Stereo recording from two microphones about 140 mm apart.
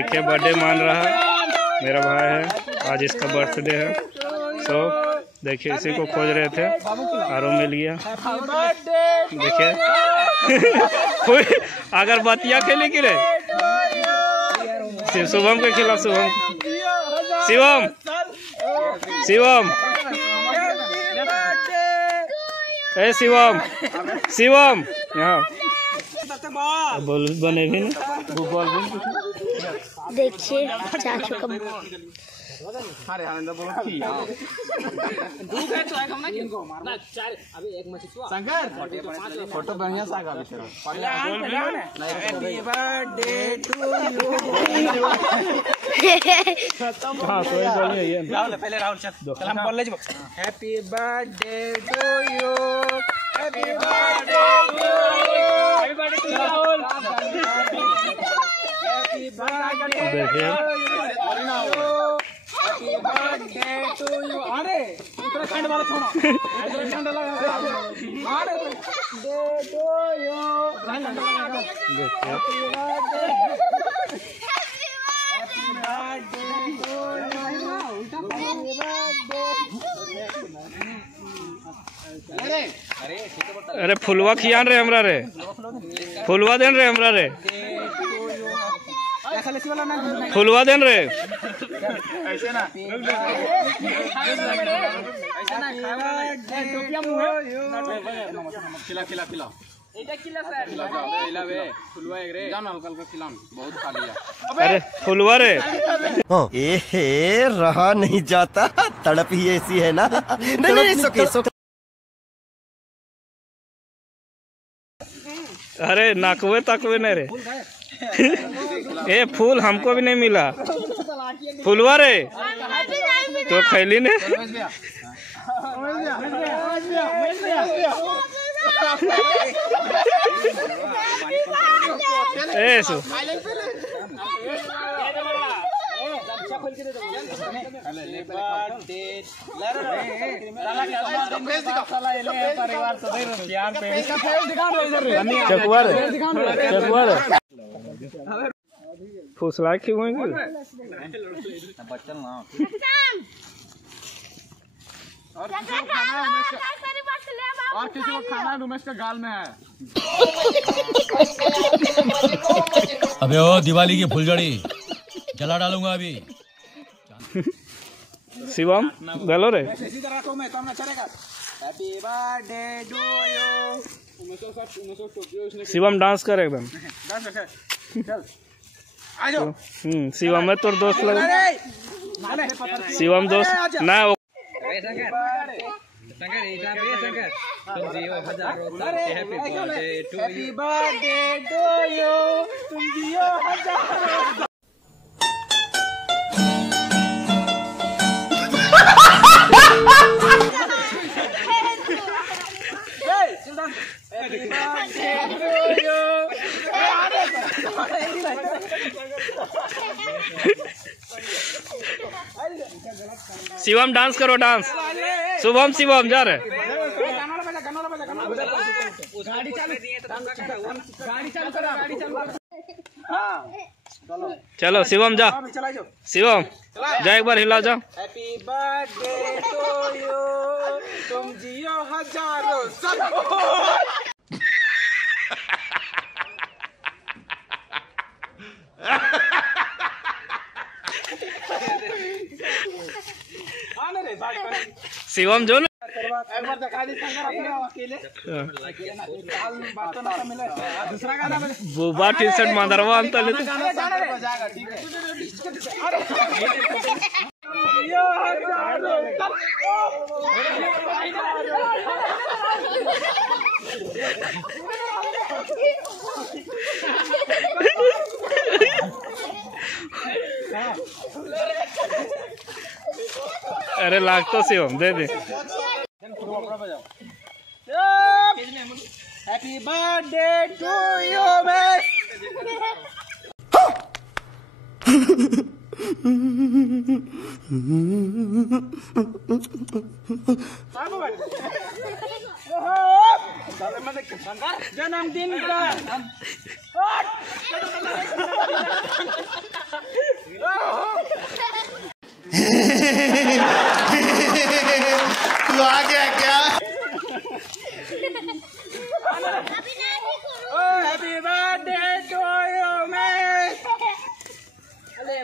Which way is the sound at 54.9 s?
15° right (ahead or behind).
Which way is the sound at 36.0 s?
30° left (ahead or behind).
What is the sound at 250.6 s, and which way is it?
A man's voice, centre (ahead or behind).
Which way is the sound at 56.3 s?
10° left (ahead or behind).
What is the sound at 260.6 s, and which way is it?
Speech, 70° right (ahead or behind).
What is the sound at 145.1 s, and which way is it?
Speech, 10° left (ahead or behind).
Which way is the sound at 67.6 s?
5° left (ahead or behind).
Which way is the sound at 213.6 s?
5° right (ahead or behind).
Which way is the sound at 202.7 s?
5° right (ahead or behind).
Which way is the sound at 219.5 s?
65° right (ahead or behind).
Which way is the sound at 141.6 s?
25° right (ahead or behind).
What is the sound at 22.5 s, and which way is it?
Speech, 10° left (ahead or behind).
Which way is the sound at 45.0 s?
15° right (ahead or behind).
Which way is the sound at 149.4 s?
5° left (ahead or behind).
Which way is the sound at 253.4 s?
5° left (ahead or behind).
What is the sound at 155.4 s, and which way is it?
Speech, centre (ahead or behind).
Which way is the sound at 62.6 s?
25° left (ahead or behind).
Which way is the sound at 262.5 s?
70° left (ahead or behind).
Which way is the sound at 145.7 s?
30° left (ahead or behind).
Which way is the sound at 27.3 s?
65° right (ahead or behind).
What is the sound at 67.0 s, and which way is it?
Speech, 15° right (ahead or behind).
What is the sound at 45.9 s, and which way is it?
A child's voice, 10° right (ahead or behind).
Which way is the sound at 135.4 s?
30° left (ahead or behind).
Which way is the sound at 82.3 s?
20° right (ahead or behind).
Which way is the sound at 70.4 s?
10° right (ahead or behind).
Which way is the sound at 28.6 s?
35° left (ahead or behind).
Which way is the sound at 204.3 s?
5° right (ahead or behind).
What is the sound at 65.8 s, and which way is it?
Speech, 15° left (ahead or behind).